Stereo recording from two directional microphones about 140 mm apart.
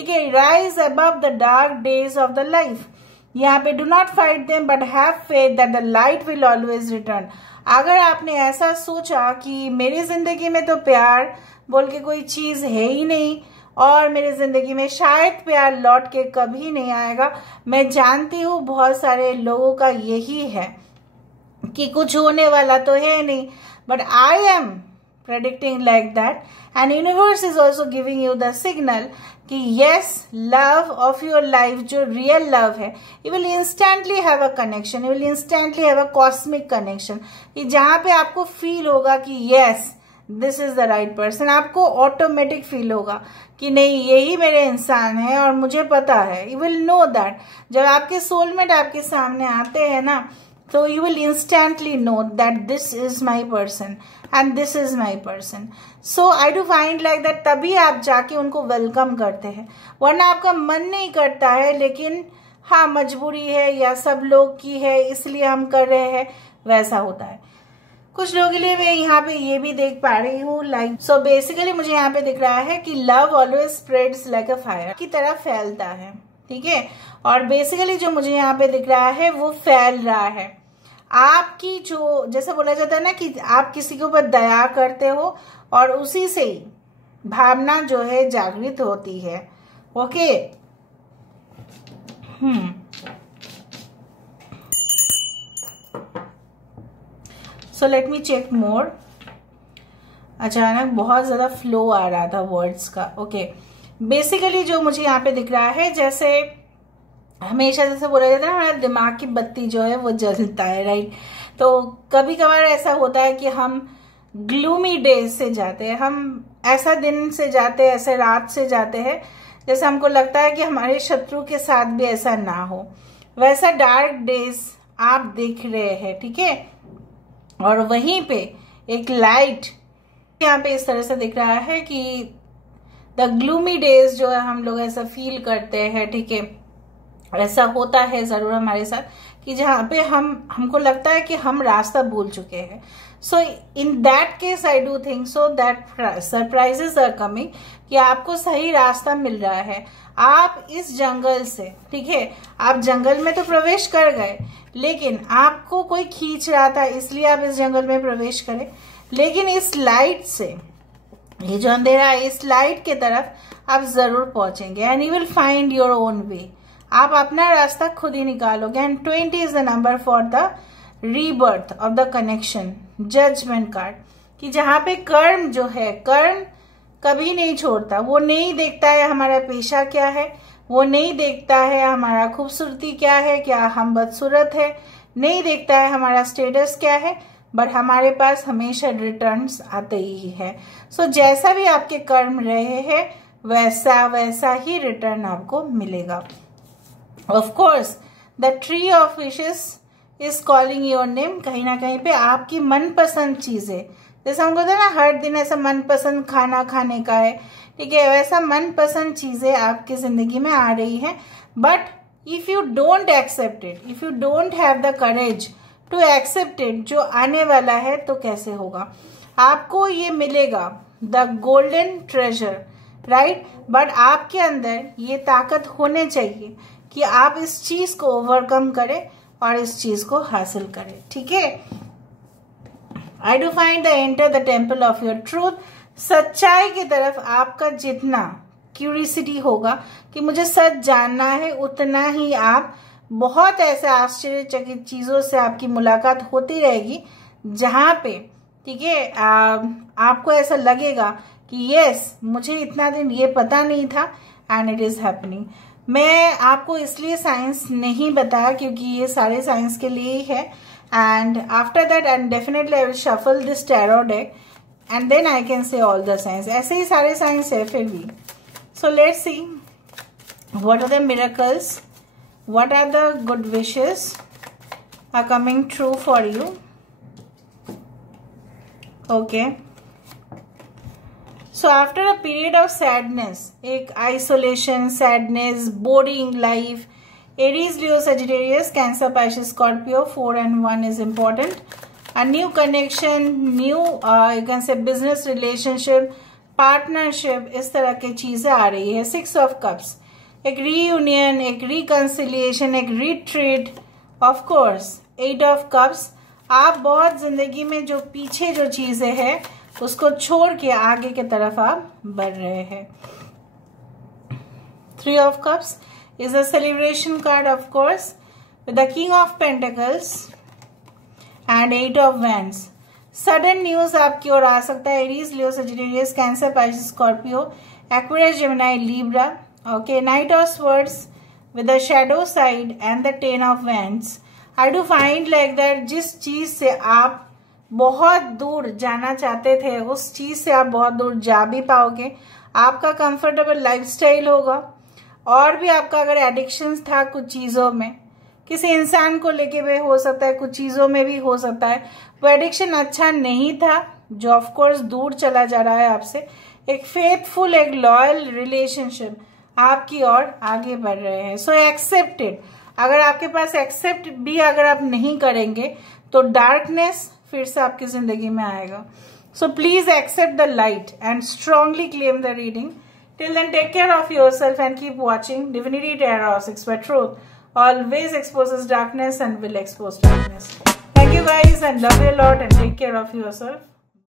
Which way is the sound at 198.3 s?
30° right (ahead or behind).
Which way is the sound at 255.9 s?
45° right (ahead or behind).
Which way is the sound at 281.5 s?
50° right (ahead or behind).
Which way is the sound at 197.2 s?
40° right (ahead or behind).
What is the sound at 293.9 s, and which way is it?
Speech, 40° right (ahead or behind).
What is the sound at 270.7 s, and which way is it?
Speech, 50° right (ahead or behind).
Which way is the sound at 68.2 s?
30° right (ahead or behind).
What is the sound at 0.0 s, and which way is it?
Speech, 35° right (ahead or behind).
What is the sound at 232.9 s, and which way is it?
A woman's voice, 35° right (ahead or behind).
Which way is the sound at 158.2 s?
30° right (ahead or behind).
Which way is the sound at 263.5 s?
40° right (ahead or behind).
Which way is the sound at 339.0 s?
15° right (ahead or behind).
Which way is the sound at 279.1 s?
55° right (ahead or behind).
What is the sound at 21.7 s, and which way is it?
Speech, 45° right (ahead or behind).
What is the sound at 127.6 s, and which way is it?
A woman's voice, 40° right (ahead or behind).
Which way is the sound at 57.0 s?
15° right (ahead or behind).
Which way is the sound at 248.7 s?
30° right (ahead or behind).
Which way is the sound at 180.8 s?
30° right (ahead or behind).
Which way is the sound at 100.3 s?
35° right (ahead or behind).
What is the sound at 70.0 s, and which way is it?
A woman's voice, 15° right (ahead or behind).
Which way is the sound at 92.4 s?
50° right (ahead or behind).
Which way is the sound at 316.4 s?
45° right (ahead or behind).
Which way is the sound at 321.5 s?
40° right (ahead or behind).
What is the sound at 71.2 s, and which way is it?
A woman's voice, 35° right (ahead or behind).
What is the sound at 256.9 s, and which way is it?
A woman's voice, 30° right (ahead or behind).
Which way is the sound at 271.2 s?
50° right (ahead or behind).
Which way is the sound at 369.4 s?
30° right (ahead or behind).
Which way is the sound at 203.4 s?
25° right (ahead or behind).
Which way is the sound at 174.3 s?
15° right (ahead or behind).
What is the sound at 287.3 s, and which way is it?
A woman's voice, 45° right (ahead or behind).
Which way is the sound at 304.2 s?
45° right (ahead or behind).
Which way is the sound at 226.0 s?
25° right (ahead or behind).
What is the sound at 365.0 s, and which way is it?
A woman's voice, 30° right (ahead or behind).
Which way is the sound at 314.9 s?
30° right (ahead or behind).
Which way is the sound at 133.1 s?
35° right (ahead or behind).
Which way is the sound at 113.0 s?
35° right (ahead or behind).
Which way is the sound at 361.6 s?
35° right (ahead or behind).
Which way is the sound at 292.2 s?
45° right (ahead or behind).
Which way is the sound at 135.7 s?
30° right (ahead or behind).